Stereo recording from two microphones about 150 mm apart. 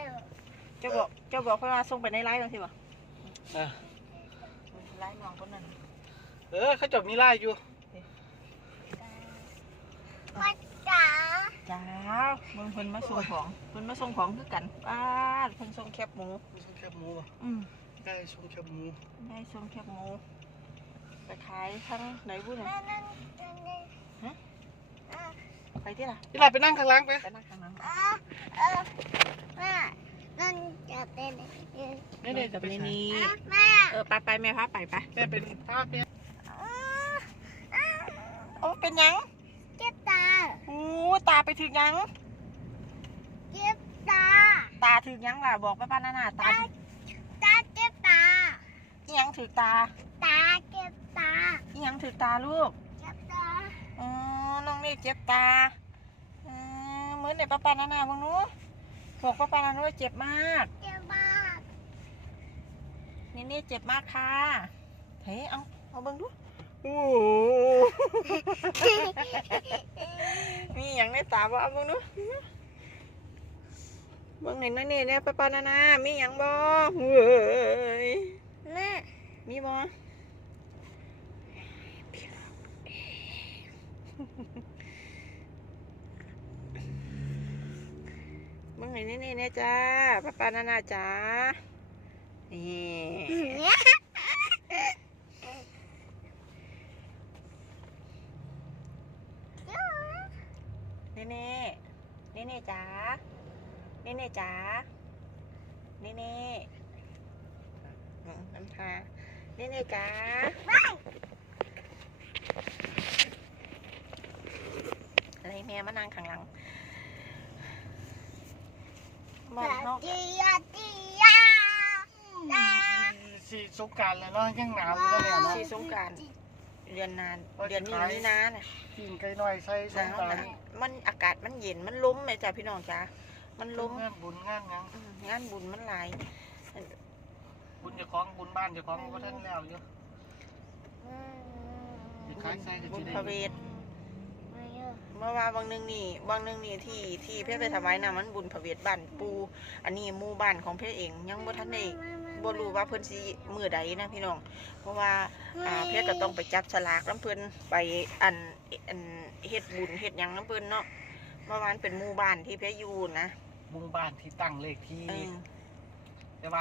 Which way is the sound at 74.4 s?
30° left (ahead or behind).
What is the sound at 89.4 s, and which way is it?
Speech, 60° left (ahead or behind).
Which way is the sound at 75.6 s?
55° left (ahead or behind).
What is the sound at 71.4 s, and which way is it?
Speech, 55° left (ahead or behind).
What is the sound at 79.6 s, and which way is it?
Speech, 55° left (ahead or behind).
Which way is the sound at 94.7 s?
20° right (ahead or behind).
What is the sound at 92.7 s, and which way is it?
Speech, 55° left (ahead or behind).